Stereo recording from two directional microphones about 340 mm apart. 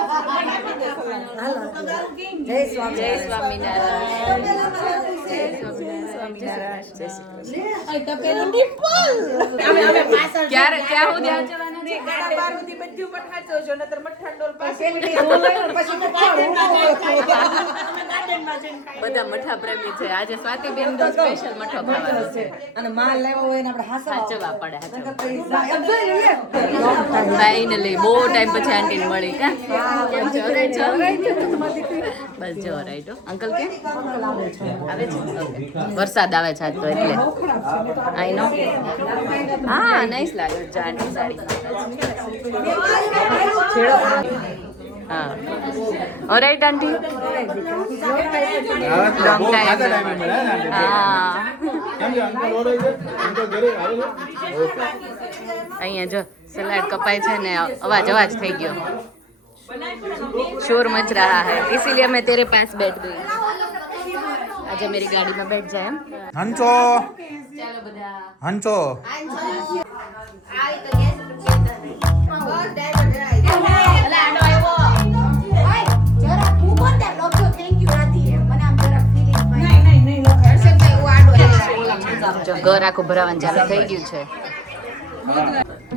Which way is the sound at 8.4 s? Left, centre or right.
Centre.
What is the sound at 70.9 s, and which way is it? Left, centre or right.
A child's voice, centre.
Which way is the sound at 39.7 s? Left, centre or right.
Centre.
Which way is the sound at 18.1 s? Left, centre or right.
Centre.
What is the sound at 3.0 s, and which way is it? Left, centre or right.
A woman's voice, centre.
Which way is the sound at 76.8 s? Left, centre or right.
Centre.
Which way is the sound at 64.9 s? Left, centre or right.
Left.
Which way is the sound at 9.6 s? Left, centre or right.
Right.